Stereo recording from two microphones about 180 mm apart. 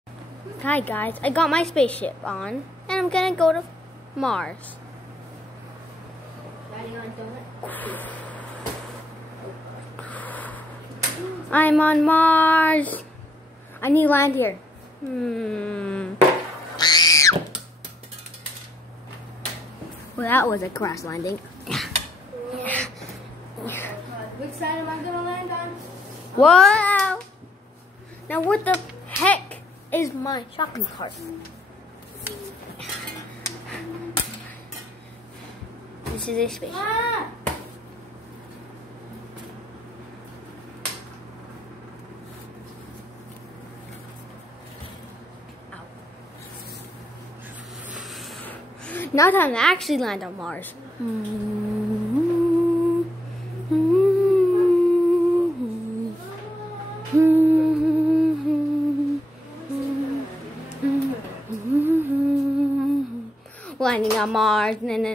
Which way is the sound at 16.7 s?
20° left (ahead or behind).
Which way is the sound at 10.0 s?
10° left (ahead or behind).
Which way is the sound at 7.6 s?
10° left (ahead or behind).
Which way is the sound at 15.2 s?
5° left (ahead or behind).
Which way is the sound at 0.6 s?
10° left (ahead or behind).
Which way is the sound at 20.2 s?
10° left (ahead or behind).